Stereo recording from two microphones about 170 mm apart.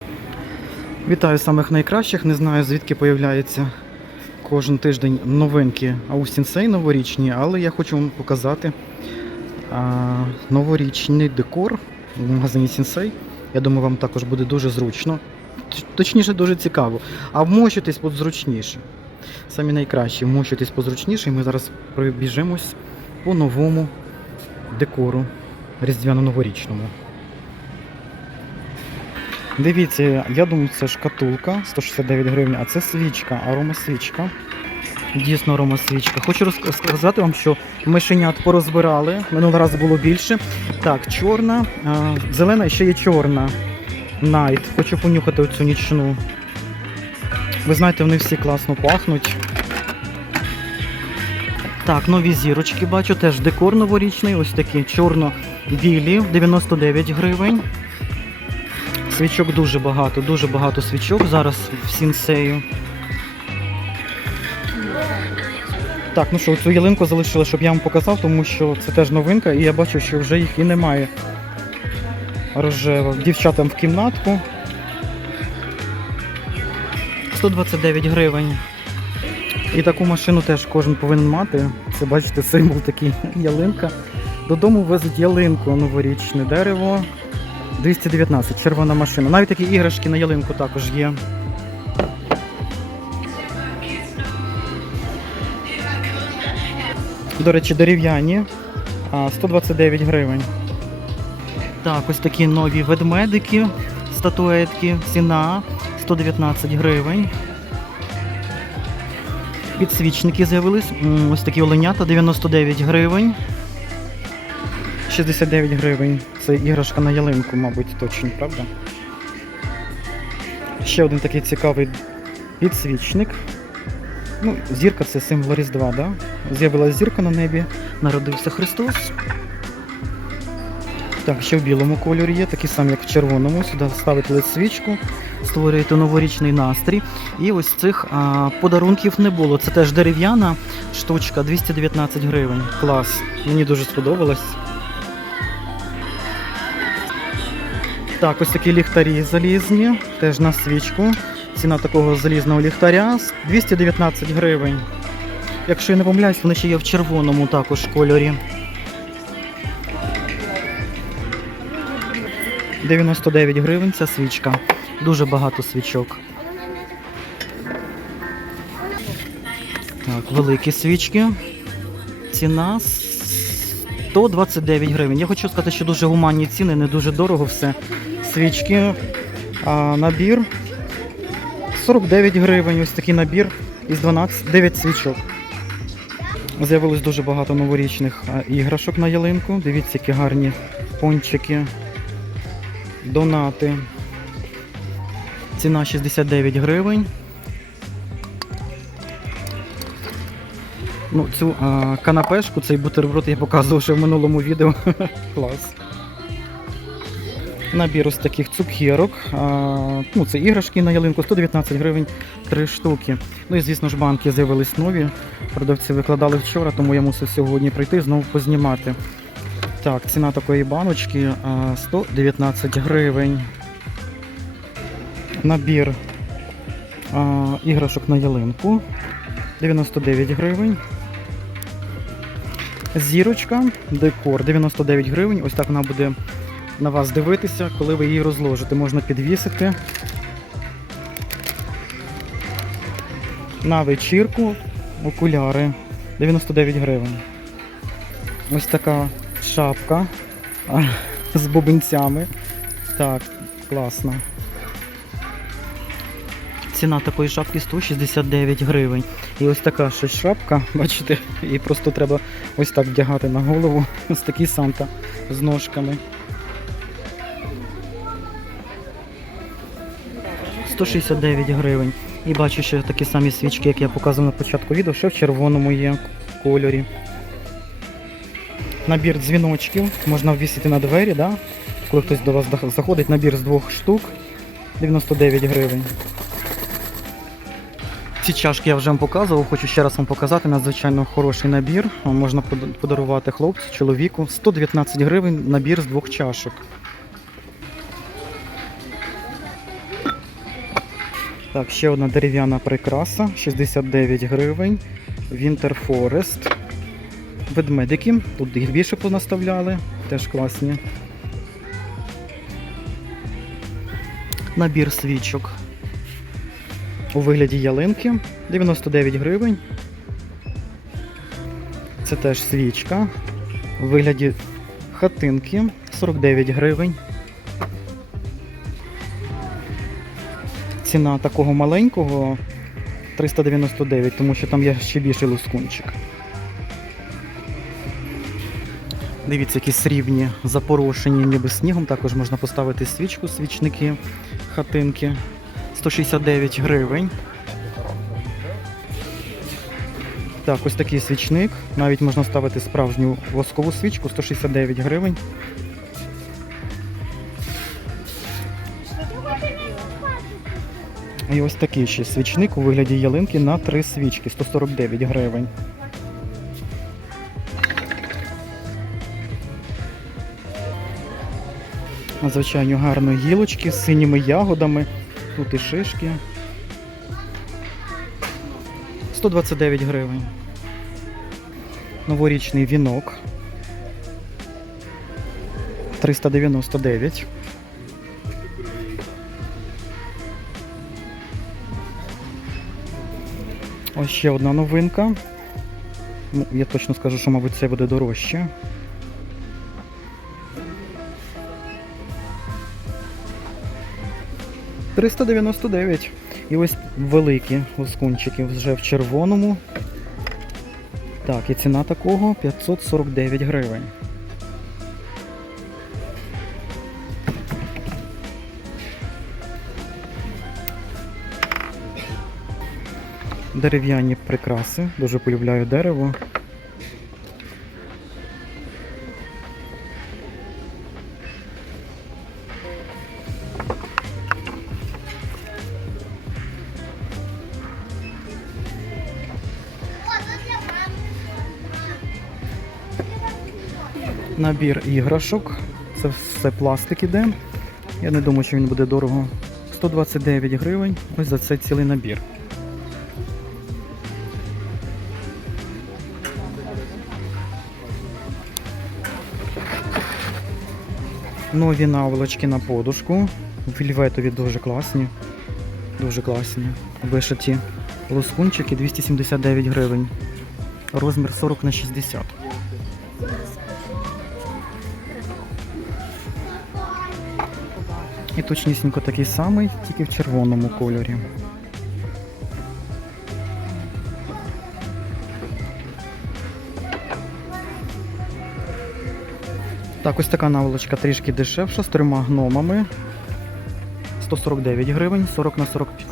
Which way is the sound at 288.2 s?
Centre (ahead or behind).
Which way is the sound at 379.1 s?
Centre (ahead or behind).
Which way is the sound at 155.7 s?
Centre (ahead or behind).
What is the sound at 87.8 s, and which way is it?
Speech, 15° left (ahead or behind).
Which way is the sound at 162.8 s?
5° left (ahead or behind).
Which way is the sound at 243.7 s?
5° left (ahead or behind).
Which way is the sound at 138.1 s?
15° right (ahead or behind).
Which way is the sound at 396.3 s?
Centre (ahead or behind).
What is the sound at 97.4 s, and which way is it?
Speech, centre (ahead or behind).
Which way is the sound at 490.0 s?
Centre (ahead or behind).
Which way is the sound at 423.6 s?
10° left (ahead or behind).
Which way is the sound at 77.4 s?
Centre (ahead or behind).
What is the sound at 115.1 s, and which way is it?
Speech, 5° left (ahead or behind).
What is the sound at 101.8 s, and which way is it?
Speech, 5° left (ahead or behind).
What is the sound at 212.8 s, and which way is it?
Speech, 5° left (ahead or behind).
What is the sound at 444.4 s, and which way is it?
Speech, 5° left (ahead or behind).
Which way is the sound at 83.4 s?
5° left (ahead or behind).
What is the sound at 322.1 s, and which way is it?
Speech, 5° left (ahead or behind).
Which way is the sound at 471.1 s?
15° left (ahead or behind).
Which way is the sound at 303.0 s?
10° left (ahead or behind).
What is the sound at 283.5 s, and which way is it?
Speech, 10° left (ahead or behind).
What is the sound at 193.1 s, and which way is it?
Speech, centre (ahead or behind).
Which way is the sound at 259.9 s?
10° left (ahead or behind).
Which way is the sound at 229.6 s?
10° left (ahead or behind).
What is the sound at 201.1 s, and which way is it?
Speech, 10° left (ahead or behind).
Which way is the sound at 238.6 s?
15° left (ahead or behind).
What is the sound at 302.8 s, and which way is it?
Speech, centre (ahead or behind).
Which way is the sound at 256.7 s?
Centre (ahead or behind).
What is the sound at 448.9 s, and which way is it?
Speech, 5° left (ahead or behind).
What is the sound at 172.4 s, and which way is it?
Speech, 5° right (ahead or behind).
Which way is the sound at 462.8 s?
10° left (ahead or behind).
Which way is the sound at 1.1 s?
10° right (ahead or behind).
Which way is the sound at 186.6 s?
Centre (ahead or behind).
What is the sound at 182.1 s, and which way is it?
Speech, 5° left (ahead or behind).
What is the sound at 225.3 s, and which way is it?
Speech, 10° left (ahead or behind).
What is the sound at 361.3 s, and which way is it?
Speech, centre (ahead or behind).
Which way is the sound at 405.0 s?
5° left (ahead or behind).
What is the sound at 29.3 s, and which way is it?
Speech, centre (ahead or behind).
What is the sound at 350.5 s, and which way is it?
Speech, centre (ahead or behind).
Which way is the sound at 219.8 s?
Centre (ahead or behind).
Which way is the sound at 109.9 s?
5° left (ahead or behind).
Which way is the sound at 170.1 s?
Centre (ahead or behind).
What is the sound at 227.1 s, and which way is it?
Speech, 15° left (ahead or behind).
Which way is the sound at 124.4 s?
5° left (ahead or behind).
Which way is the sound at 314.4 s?
Centre (ahead or behind).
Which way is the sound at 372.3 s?
Centre (ahead or behind).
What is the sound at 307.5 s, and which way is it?
Speech, centre (ahead or behind).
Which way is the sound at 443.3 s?
Centre (ahead or behind).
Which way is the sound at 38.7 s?
5° left (ahead or behind).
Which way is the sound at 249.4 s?
10° left (ahead or behind).